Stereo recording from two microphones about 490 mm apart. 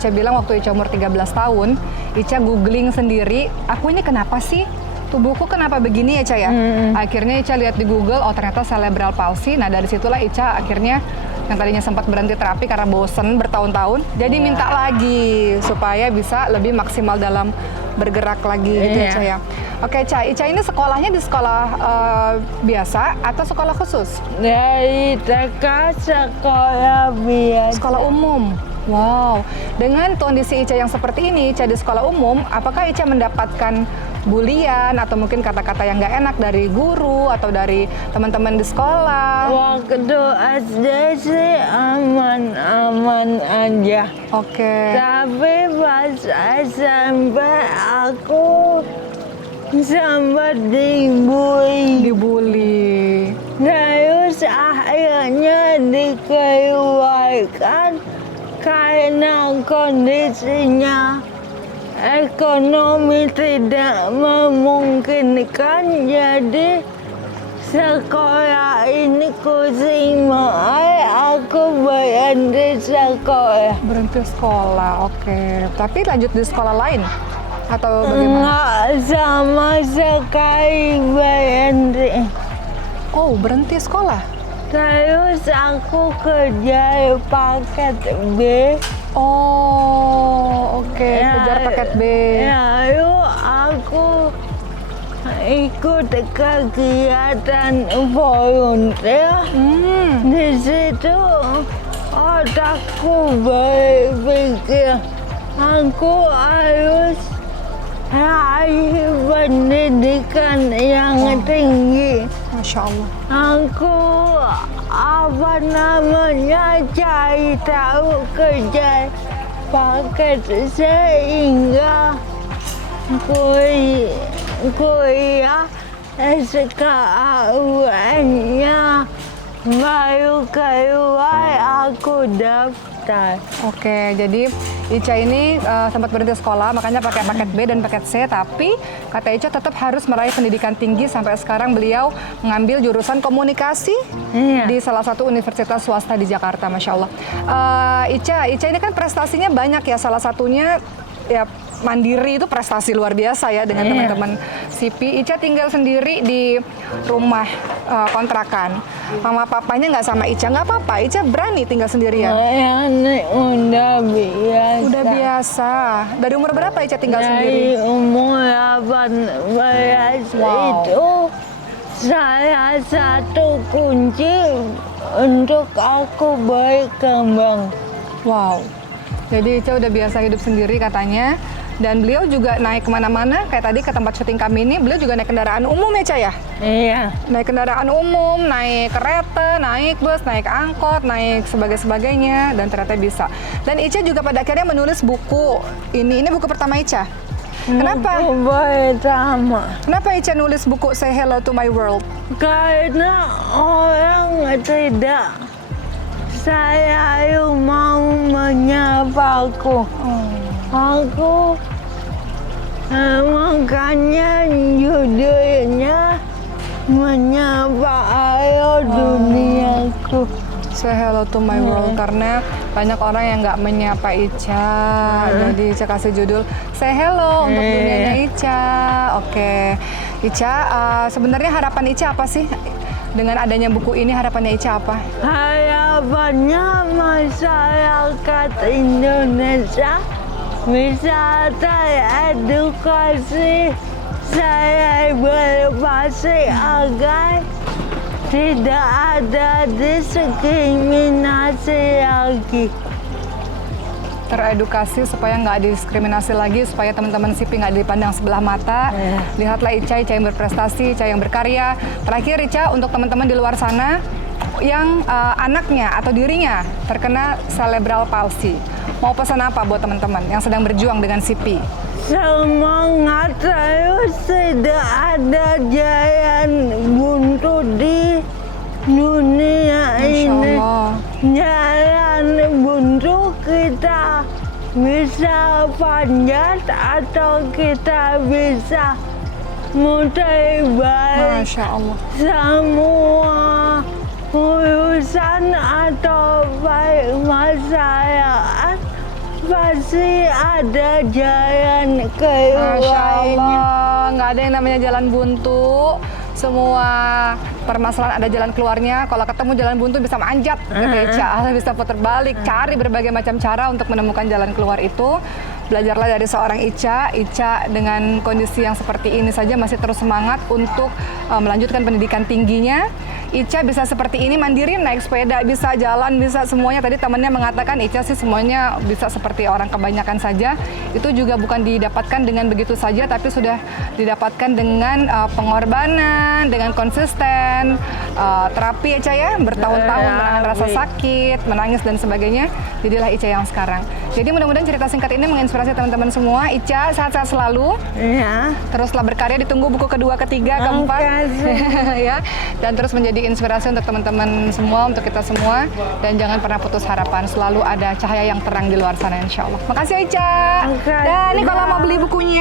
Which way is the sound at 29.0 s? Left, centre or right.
Right.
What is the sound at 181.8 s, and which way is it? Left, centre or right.
Speech, right.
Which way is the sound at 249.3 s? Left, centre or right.
Left.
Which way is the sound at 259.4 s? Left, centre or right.
Right.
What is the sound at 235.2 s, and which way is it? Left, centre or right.
Speech, left.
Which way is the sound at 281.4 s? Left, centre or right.
Left.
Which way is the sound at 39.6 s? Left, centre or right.
Left.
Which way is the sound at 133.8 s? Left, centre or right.
Right.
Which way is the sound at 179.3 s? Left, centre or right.
Right.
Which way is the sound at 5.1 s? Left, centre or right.
Right.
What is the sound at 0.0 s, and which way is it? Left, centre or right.
A woman's voice, right.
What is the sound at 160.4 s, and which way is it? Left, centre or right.
Speech, right.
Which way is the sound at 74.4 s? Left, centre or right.
Right.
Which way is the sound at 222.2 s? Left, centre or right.
Right.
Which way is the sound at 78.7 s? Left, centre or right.
Centre.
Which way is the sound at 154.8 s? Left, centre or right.
Right.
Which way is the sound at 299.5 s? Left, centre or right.
Centre.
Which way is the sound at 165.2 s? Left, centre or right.
Right.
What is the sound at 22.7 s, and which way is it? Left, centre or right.
A woman's voice, right.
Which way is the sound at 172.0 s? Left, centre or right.
Left.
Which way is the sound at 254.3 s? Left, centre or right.
Right.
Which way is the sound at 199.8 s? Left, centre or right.
Right.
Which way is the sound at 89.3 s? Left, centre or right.
Right.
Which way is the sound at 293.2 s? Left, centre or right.
Left.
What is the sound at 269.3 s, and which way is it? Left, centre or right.
A woman's voice, right.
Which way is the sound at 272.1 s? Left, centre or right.
Left.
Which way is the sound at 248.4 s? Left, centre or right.
Left.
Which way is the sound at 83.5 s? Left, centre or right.
Right.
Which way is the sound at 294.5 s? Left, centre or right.
Left.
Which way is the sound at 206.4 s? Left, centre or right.
Left.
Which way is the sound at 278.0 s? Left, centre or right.
Left.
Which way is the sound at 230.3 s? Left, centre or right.
Right.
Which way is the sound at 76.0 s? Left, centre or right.
Right.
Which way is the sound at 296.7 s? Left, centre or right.
Centre.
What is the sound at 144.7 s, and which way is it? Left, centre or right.
Speech, right.